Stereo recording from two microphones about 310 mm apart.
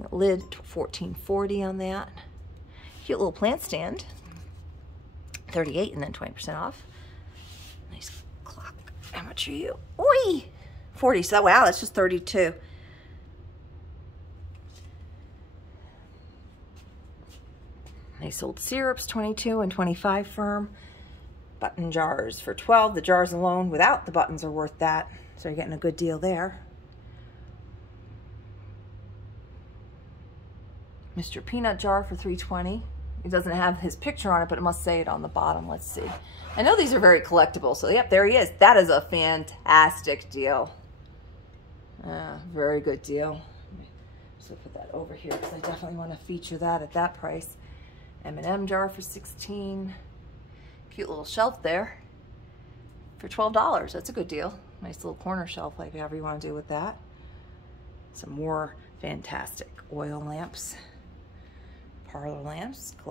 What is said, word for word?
Lid fourteen forty on that. Cute little plant stand, thirty-eight and then twenty percent off. Nice clock. How much are you? Oi! forty. So wow, that's just thirty-two. Nice old syrups, twenty-two and twenty-five firm. Button jars for twelve. The jars alone without the buttons are worth that. So you're getting a good deal there. Mister Peanut jar for three twenty. It doesn't have his picture on it, but it must say it on the bottom. Let's see. I know these are very collectible. So yep, there he is. That is a fantastic deal. Uh, very good deal. So put that over here because I definitely want to feature that at that price. M and M jar for sixteen. Cute little shelf there for twelve dollars. That's a good deal. Nice little corner shelf, like however you want to do with that. Some more fantastic oil lamps, parlor lamps.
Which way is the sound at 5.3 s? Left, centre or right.
Centre.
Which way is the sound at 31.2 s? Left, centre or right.
Centre.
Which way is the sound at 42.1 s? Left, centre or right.
Centre.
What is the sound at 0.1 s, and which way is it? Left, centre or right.
A woman's voice, centre.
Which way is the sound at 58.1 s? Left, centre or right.
Centre.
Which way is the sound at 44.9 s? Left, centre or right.
Left.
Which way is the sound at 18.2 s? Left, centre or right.
Centre.